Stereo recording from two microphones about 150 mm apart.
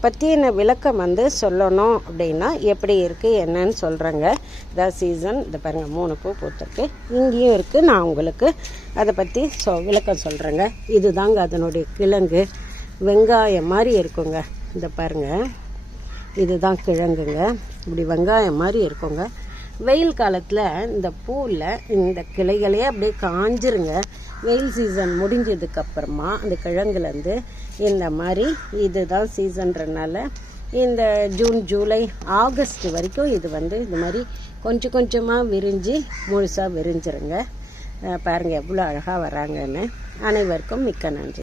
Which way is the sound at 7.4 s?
25° right (ahead or behind).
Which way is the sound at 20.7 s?
10° right (ahead or behind).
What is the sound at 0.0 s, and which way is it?
Speech, centre (ahead or behind).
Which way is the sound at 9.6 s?
30° right (ahead or behind).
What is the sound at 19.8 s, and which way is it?
Speech, 10° right (ahead or behind).